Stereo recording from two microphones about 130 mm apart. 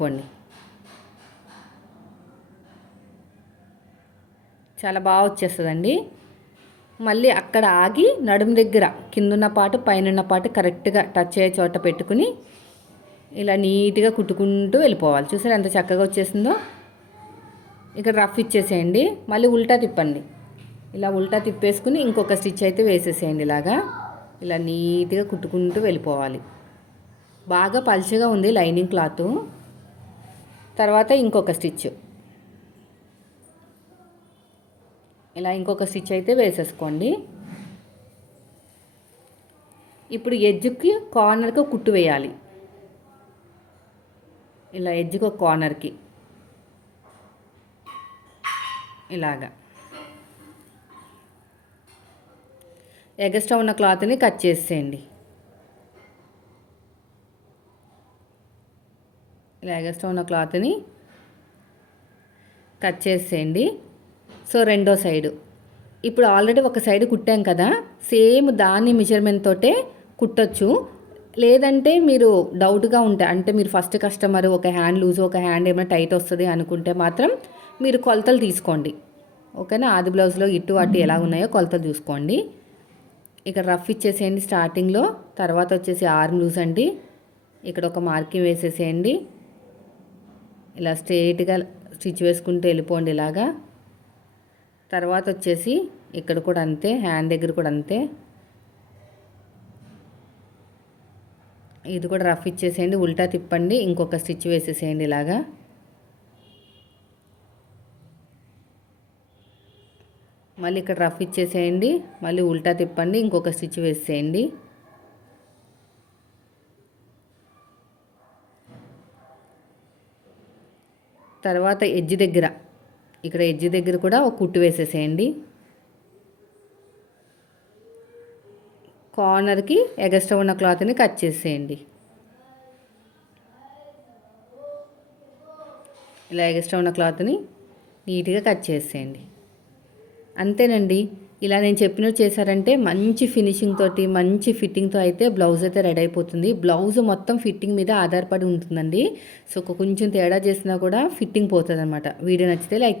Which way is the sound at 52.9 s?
65° left (ahead or behind).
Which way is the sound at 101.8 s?
65° left (ahead or behind).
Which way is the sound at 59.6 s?
65° left (ahead or behind).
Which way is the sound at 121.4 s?
70° left (ahead or behind).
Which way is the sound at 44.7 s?
55° left (ahead or behind).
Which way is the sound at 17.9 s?
55° left (ahead or behind).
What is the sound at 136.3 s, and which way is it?
A woman's voice, 70° left (ahead or behind).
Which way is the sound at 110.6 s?
70° left (ahead or behind).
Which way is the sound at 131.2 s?
70° left (ahead or behind).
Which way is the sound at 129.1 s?
70° left (ahead or behind).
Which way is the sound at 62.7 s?
70° left (ahead or behind).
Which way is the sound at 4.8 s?
55° left (ahead or behind).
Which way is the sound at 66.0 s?
65° left (ahead or behind).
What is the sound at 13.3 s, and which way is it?
A woman's voice, 55° left (ahead or behind).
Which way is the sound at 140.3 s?
70° left (ahead or behind).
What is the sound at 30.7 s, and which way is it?
Speech, 50° left (ahead or behind).